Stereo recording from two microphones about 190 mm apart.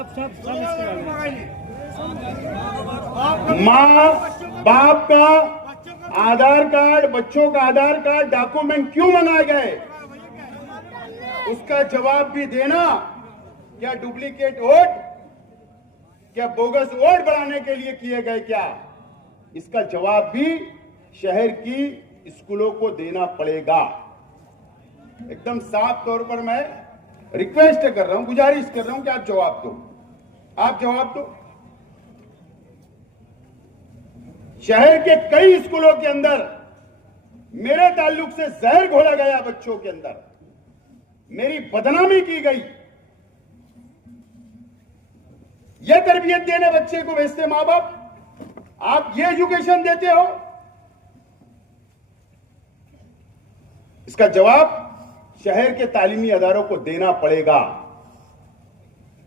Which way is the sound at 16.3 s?
50° left (ahead or behind).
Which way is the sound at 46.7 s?
55° left (ahead or behind).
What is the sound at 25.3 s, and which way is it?
A man's voice, 50° left (ahead or behind).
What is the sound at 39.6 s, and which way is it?
A man's voice, 50° left (ahead or behind).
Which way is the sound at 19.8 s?
50° left (ahead or behind).